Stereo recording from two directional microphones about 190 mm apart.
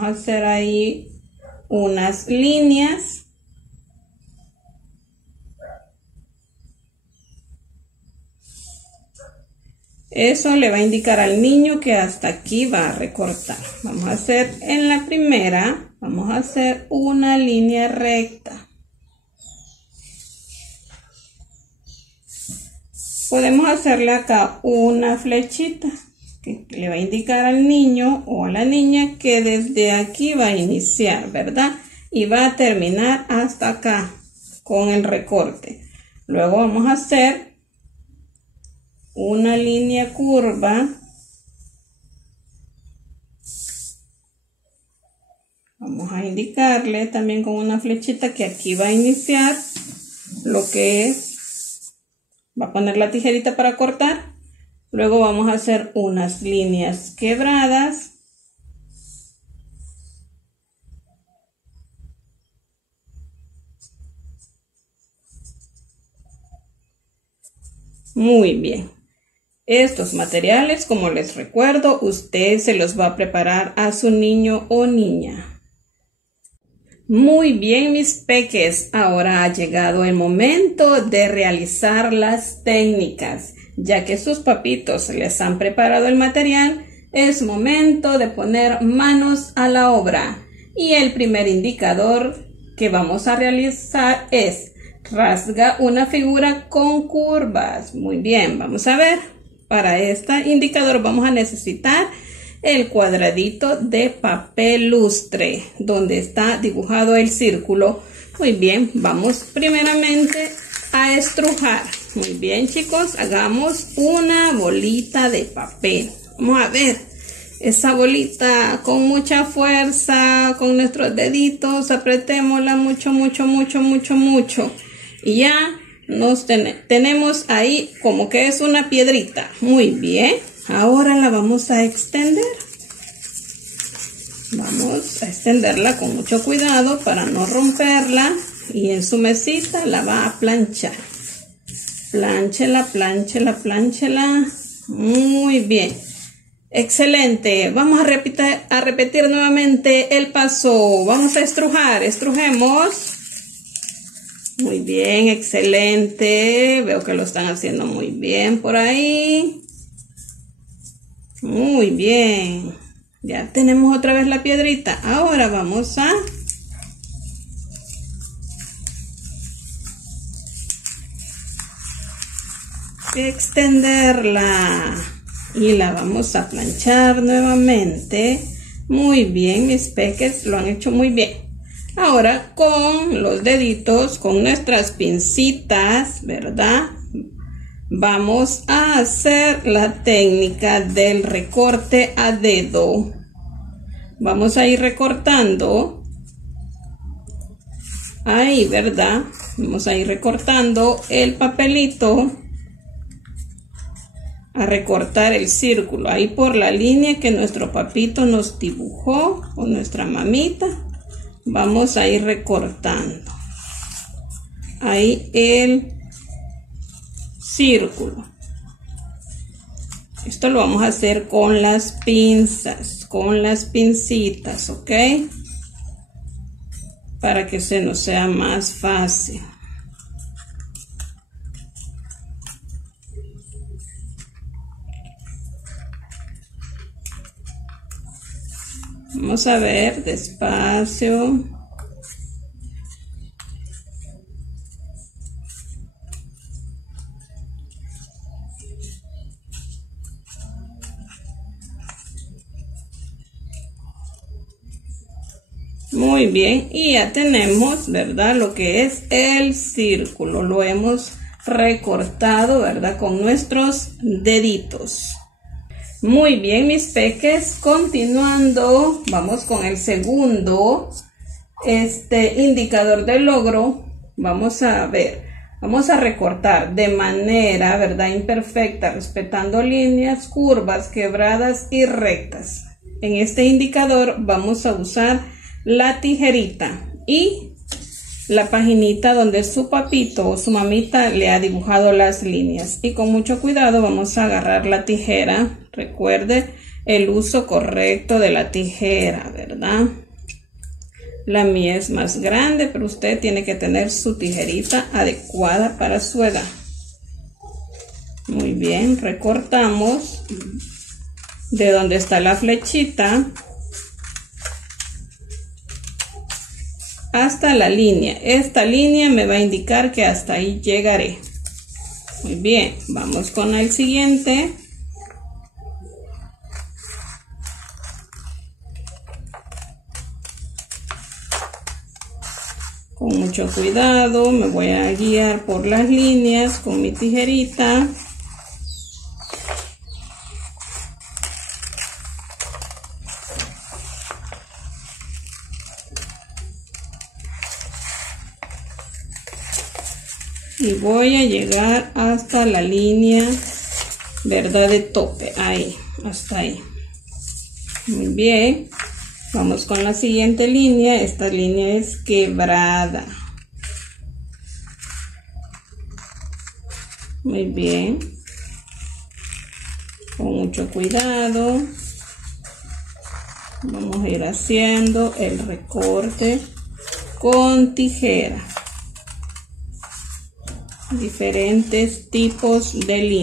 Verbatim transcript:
hacer ahí unas líneas. Eso le va a indicar al niño que hasta aquí va a recortar. Vamos a hacer en la primera, vamos a hacer una línea recta. Podemos hacerle acá una flechita que le va a indicar al niño o a la niña que desde aquí va a iniciar, ¿verdad? Y va a terminar hasta acá con el recorte. Luego vamos a hacer una línea curva. Vamos a indicarle también con una flechita que aquí va a iniciar lo que es, va a poner la tijerita para cortar. Luego vamos a hacer unas líneas quebradas. Muy bien. Estos materiales, como les recuerdo, usted se los va a preparar a su niño o niña. Muy bien, mis peques. Ahora ha llegado el momento de realizar las técnicas. Ya que sus papitos les han preparado el material, es momento de poner manos a la obra. Y el primer indicador que vamos a realizar es rasga una figura con curvas. Muy bien, vamos a ver. Para este indicador vamos a necesitar el cuadradito de papel lustre donde está dibujado el círculo. Muy bien, vamos primeramente a estrujar. Muy bien, chicos, hagamos una bolita de papel. Vamos a ver esa bolita con mucha fuerza, con nuestros deditos, apretémosla mucho, mucho, mucho, mucho, mucho. Y ya nos ten tenemos ahí como que es una piedrita. Muy bien, ahora la vamos a extender. Vamos a extenderla con mucho cuidado para no romperla. Y en su mesita la va a planchar. Plánchela, plánchela, plánchela. Muy bien. Excelente. Vamos a repetir, a repetir nuevamente el paso. Vamos a estrujar. Estrujemos. Muy bien, excelente. Veo que lo están haciendo muy bien por ahí. Muy bien. Ya tenemos otra vez la piedrita. Ahora vamos a extenderla y la vamos a planchar nuevamente. Muy bien, mis peques, lo han hecho muy bien. Ahora con los deditos, con nuestras pincitas, ¿verdad? Vamos a hacer la técnica del recorte a dedo. Vamos a ir recortando ahí, ¿verdad? Vamos a ir recortando el papelito. a recortar el círculo ahí por la línea que nuestro papito nos dibujó o nuestra mamita. Vamos a ir recortando ahí el círculo. Esto lo vamos a hacer con las pinzas, con las pincitas, ¿ok? Para que se nos sea más fácil. Vamos a ver despacio. Muy bien, y ya tenemos, ¿verdad? Lo que es el círculo. Lo hemos recortado, ¿verdad? Con nuestros deditos. Muy bien, mis peques, continuando, vamos con el segundo este indicador de logro. Vamos a ver, vamos a recortar de manera, ¿verdad?, imperfecta, respetando líneas, curvas, quebradas y rectas. En este indicador vamos a usar la tijerita y la paginita donde su papito o su mamita le ha dibujado las líneas, y con mucho cuidado vamos a agarrar la tijera. Recuerde el uso correcto de la tijera, ¿verdad? La mía es más grande, pero usted tiene que tener su tijerita adecuada para su edad. Muy bien, recortamos de donde está la flechita hasta la línea. Esta línea me va a indicar que hasta ahí llegaré. Muy bien, vamos con el siguiente. Con mucho cuidado me voy a guiar por las líneas con mi tijerita. Y voy a llegar hasta la línea, ¿verdad?, de tope. Ahí, hasta ahí. Muy bien. Vamos con la siguiente línea. Esta línea es quebrada. Muy bien. Con mucho cuidado. Vamos a ir haciendo el recorte con tijera. Diferentes tipos de líneas.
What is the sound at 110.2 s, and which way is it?
Speech, 15° right (ahead or behind).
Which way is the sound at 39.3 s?
35° right (ahead or behind).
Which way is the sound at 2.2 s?
35° right (ahead or behind).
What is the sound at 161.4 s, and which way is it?
A woman's voice, 45° right (ahead or behind).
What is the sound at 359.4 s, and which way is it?
Speech, 30° right (ahead or behind).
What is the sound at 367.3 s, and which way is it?
Speech, 35° right (ahead or behind).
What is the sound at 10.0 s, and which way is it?
A woman's voice, 35° right (ahead or behind).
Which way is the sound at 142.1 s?
40° right (ahead or behind).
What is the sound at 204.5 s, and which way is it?
Speech, 35° right (ahead or behind).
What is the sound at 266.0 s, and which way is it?
Speech, 50° right (ahead or behind).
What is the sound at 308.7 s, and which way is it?
Speech, 35° right (ahead or behind).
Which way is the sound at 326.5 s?
15° right (ahead or behind).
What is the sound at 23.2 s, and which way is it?
A woman's voice, 40° right (ahead or behind).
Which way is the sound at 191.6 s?
35° right (ahead or behind).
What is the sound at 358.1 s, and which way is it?
Speech, 35° right (ahead or behind).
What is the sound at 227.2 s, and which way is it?
Speech, 35° right (ahead or behind).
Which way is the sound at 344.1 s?
5° right (ahead or behind).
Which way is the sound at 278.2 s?
50° right (ahead or behind).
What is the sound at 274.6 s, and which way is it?
Speech, 50° right (ahead or behind).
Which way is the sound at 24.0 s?
35° right (ahead or behind).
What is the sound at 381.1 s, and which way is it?
Speech, 30° right (ahead or behind).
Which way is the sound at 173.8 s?
40° right (ahead or behind).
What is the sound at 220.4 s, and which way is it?
Speech, 35° right (ahead or behind).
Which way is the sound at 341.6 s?
10° right (ahead or behind).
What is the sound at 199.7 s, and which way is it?
Speech, 35° right (ahead or behind).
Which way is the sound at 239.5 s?
35° right (ahead or behind).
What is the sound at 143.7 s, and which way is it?
A woman's voice, 40° right (ahead or behind).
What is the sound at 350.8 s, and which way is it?
Speech, 35° right (ahead or behind).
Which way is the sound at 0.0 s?
35° right (ahead or behind).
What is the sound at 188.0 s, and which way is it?
Speech, 35° right (ahead or behind).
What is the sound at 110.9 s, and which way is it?
A woman's voice, 50° right (ahead or behind).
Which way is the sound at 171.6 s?
10° right (ahead or behind).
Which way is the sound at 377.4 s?
35° right (ahead or behind).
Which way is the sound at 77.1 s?
50° right (ahead or behind).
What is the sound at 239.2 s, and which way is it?
Speech, 35° right (ahead or behind).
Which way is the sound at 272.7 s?
55° right (ahead or behind).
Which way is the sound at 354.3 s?
35° right (ahead or behind).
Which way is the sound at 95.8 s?
50° right (ahead or behind).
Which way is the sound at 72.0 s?
40° right (ahead or behind).